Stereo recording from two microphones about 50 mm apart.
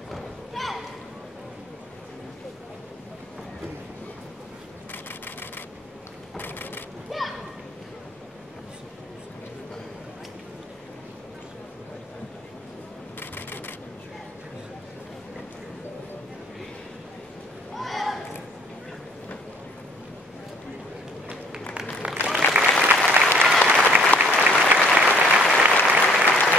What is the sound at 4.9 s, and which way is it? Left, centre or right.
Camera, left.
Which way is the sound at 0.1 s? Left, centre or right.
Centre.